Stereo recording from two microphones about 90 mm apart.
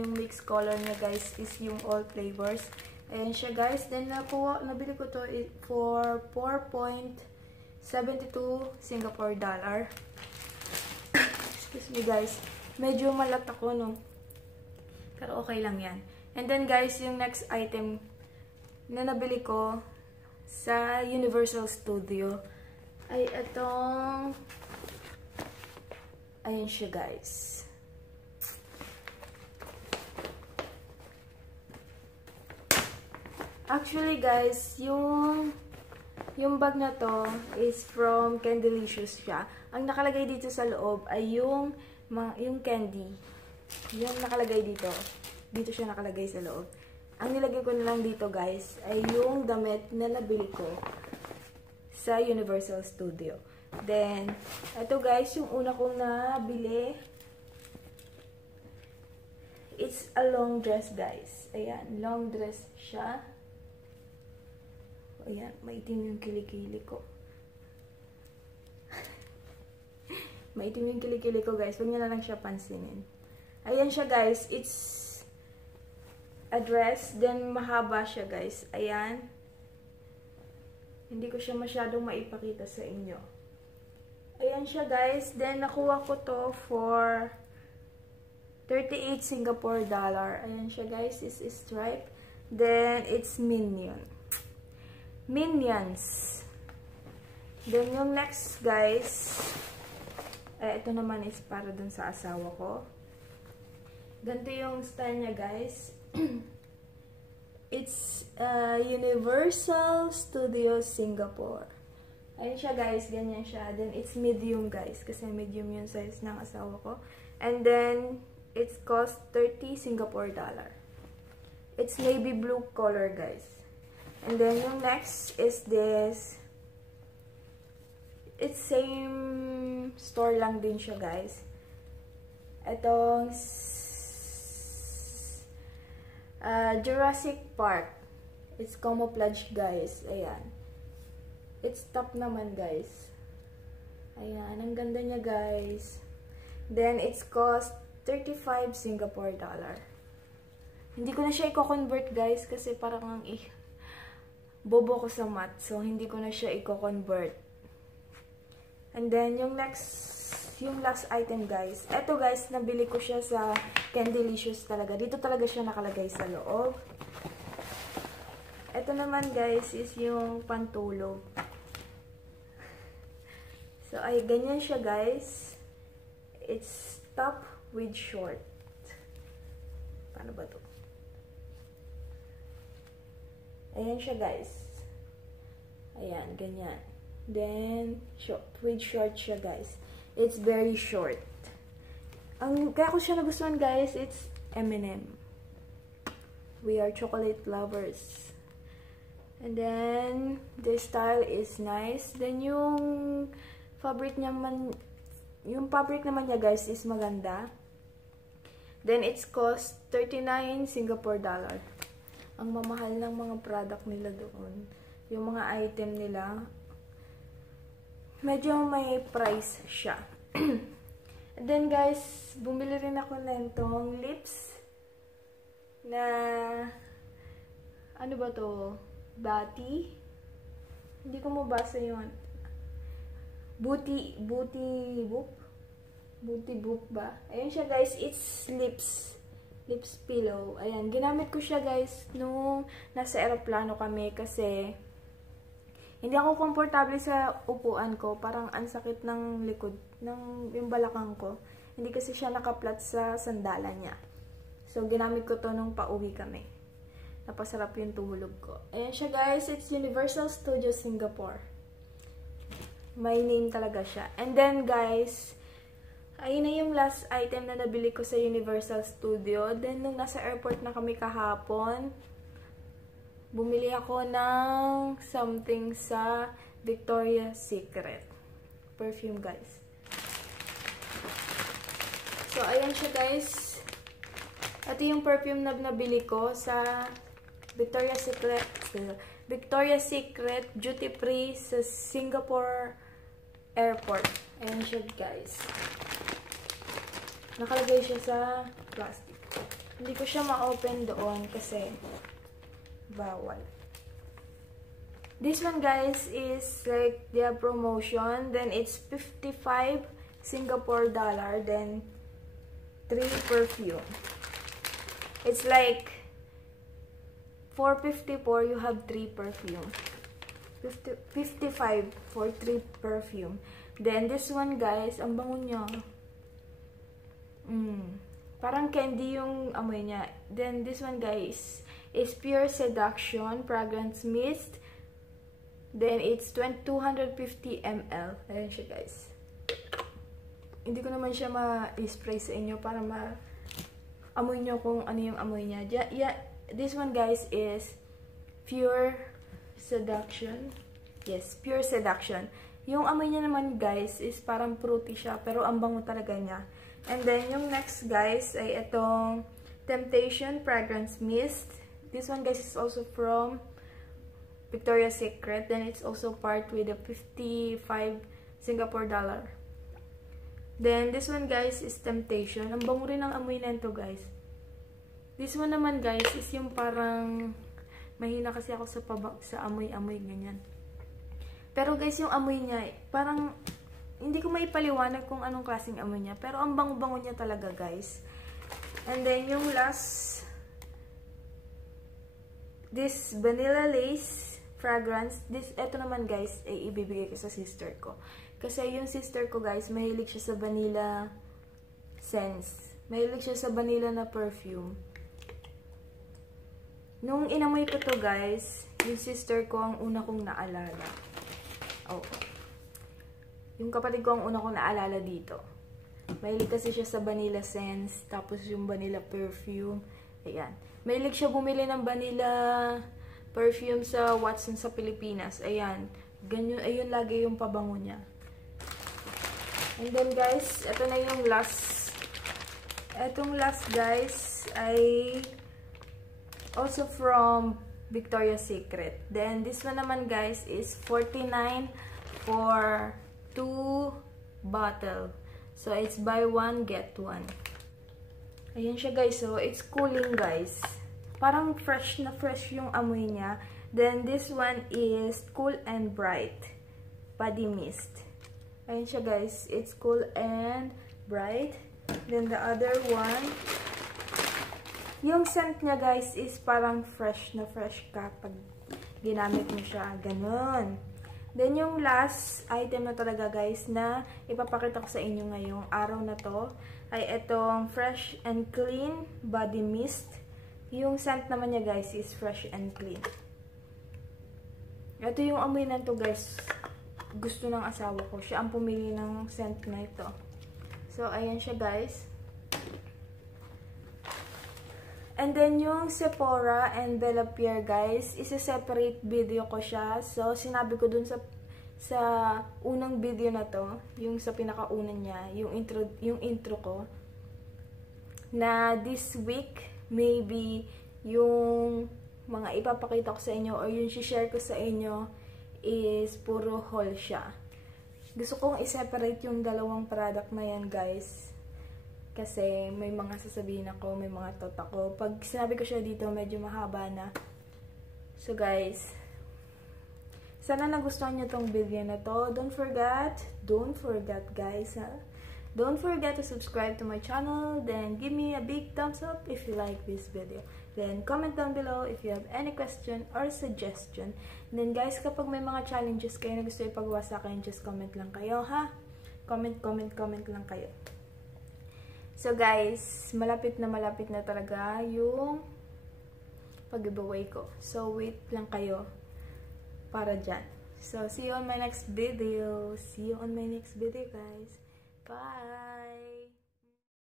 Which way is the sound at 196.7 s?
30° right (ahead or behind).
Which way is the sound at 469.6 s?
30° right (ahead or behind).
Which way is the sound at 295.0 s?
55° right (ahead or behind).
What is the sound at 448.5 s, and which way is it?
Speech, 10° right (ahead or behind).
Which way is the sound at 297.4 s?
30° right (ahead or behind).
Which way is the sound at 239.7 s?
55° right (ahead or behind).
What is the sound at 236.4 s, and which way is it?
A woman's voice, 40° right (ahead or behind).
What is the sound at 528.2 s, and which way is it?
A woman's voice, 20° right (ahead or behind).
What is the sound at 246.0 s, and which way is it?
A woman's voice, 25° right (ahead or behind).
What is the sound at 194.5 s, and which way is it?
A woman's voice, 25° right (ahead or behind).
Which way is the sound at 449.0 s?
5° right (ahead or behind).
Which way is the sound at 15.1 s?
20° right (ahead or behind).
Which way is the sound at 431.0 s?
20° right (ahead or behind).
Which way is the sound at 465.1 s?
30° right (ahead or behind).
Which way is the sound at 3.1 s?
40° right (ahead or behind).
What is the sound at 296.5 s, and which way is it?
Crumpling, 40° right (ahead or behind).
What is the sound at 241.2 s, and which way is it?
A woman's voice, 30° right (ahead or behind).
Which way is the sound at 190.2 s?
45° right (ahead or behind).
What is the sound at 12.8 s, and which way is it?
A woman's voice, 25° right (ahead or behind).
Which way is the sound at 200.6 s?
30° right (ahead or behind).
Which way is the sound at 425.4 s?
10° right (ahead or behind).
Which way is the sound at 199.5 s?
10° right (ahead or behind).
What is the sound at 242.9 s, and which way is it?
A woman's voice, 25° right (ahead or behind).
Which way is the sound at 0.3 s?
30° right (ahead or behind).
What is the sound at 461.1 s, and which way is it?
A woman's voice, 25° right (ahead or behind).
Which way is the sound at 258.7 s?
55° right (ahead or behind).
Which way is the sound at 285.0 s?
40° right (ahead or behind).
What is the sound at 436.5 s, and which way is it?
A woman's voice, 30° right (ahead or behind).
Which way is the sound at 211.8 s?
15° right (ahead or behind).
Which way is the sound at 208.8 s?
10° right (ahead or behind).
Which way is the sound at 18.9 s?
25° right (ahead or behind).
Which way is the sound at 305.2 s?
15° right (ahead or behind).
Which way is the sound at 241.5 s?
10° right (ahead or behind).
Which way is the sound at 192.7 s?
35° right (ahead or behind).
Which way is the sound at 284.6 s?
30° right (ahead or behind).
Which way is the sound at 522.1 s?
25° right (ahead or behind).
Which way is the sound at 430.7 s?
40° right (ahead or behind).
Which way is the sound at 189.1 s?
60° right (ahead or behind).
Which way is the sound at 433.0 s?
30° right (ahead or behind).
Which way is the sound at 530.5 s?
20° right (ahead or behind).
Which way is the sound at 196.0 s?
30° right (ahead or behind).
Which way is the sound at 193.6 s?
10° right (ahead or behind).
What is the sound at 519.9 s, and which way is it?
A woman's voice, 35° right (ahead or behind).